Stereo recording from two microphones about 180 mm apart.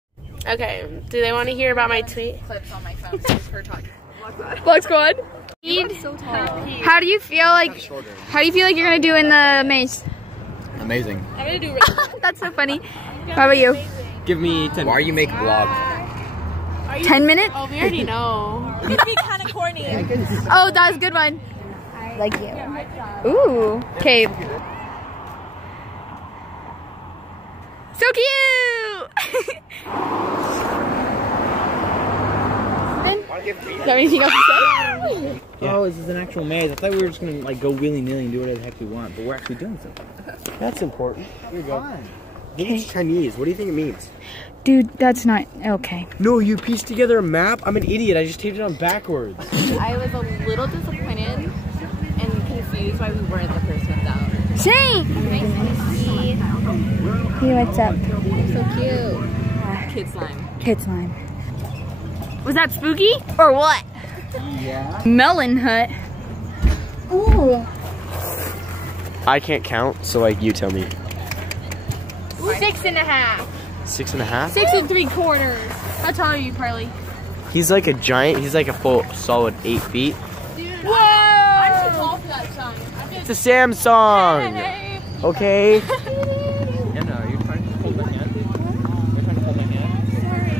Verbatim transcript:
Okay, do they want to hear about my tweet? Clips on my phone, so it's her talking. Vlog Squad. So how do you feel like? How do you feel like you're gonna do in the maze? Amazing. I'm gonna do. That's so funny. How about you? Give me ten. Why are you making vlogs? Ten minutes? Oh, we already know. It'd be kind of corny. Oh, that was a good one. Like you. Ooh. Okay. So cute. Got anything else to say? Yeah. Oh, this is an actual maze. I thought we were just gonna like go willy-nilly and do whatever the heck we want, but we're actually doing something. That's important. Here you go. I think it's Chinese. What do you think it means? Dude, that's not okay. No, you pieced together a map? I'm an idiot. I just taped it on backwards. I was a little disappointed and confused why we weren't the first ones out. Shane! Hey, what's up? So cute. Kid slime. Kid slime. Was that spooky or what? Yeah. Melon hut. Ooh. I can't count, so like you tell me. Six and a half. Six and a half? Six and three quarters. How tall are you, Carly? He's like a giant. He's like a full solid eight feet. Dude, whoa! I'm too tall for that song. It's a Sam song. Hey. Okay.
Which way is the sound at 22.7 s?
5° left (ahead or behind).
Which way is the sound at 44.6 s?
15° left (ahead or behind).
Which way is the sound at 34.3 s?
Centre (ahead or behind).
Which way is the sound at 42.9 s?
45° left (ahead or behind).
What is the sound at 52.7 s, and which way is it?
Speech, 10° left (ahead or behind).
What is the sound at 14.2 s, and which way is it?
Speech, centre (ahead or behind).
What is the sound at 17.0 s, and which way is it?
Speech, 15° left (ahead or behind).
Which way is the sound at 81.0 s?
55° left (ahead or behind).